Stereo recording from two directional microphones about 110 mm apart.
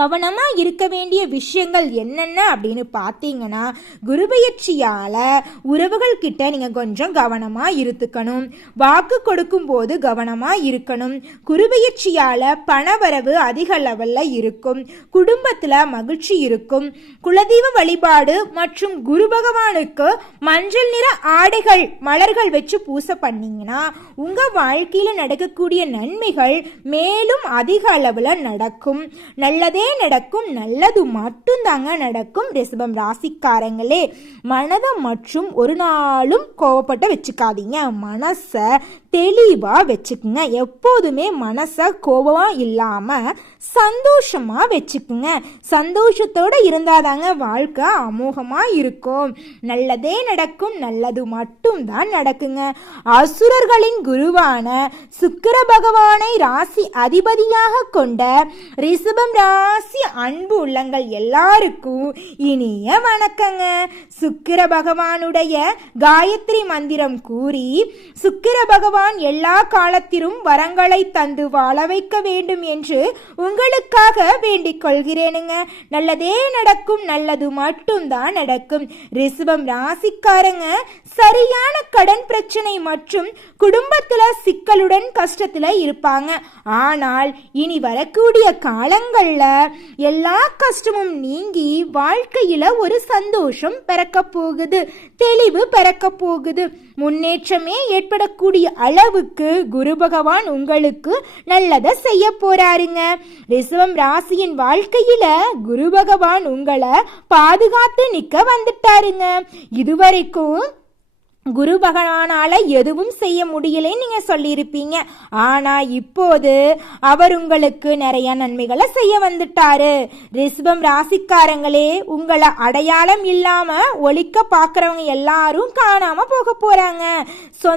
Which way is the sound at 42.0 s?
20° right (ahead or behind).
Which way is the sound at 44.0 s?
20° right (ahead or behind).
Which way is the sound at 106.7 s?
25° right (ahead or behind).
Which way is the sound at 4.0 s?
20° right (ahead or behind).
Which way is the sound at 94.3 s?
25° right (ahead or behind).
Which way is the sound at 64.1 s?
20° right (ahead or behind).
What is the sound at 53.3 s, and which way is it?
A woman's voice, 15° right (ahead or behind).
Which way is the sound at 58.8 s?
15° right (ahead or behind).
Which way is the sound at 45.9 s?
20° right (ahead or behind).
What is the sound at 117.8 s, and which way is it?
A woman's voice, 45° left (ahead or behind).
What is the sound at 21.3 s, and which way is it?
A woman's voice, 25° right (ahead or behind).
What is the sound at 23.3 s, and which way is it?
A woman's voice, 35° right (ahead or behind).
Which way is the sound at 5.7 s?
20° right (ahead or behind).